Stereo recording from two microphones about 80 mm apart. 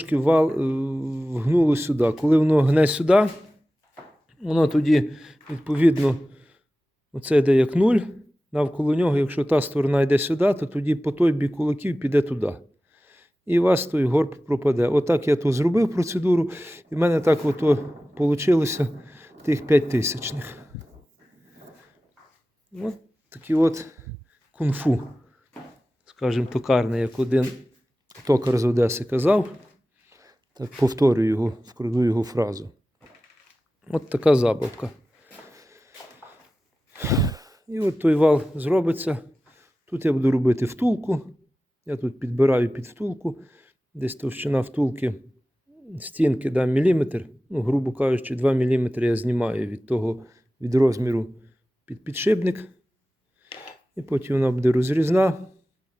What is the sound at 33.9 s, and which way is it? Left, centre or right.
Speech, centre.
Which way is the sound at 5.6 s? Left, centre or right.
Right.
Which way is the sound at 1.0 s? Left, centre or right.
Right.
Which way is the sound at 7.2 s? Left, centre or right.
Centre.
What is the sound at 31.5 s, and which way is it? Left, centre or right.
Speech, right.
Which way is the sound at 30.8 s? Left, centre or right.
Right.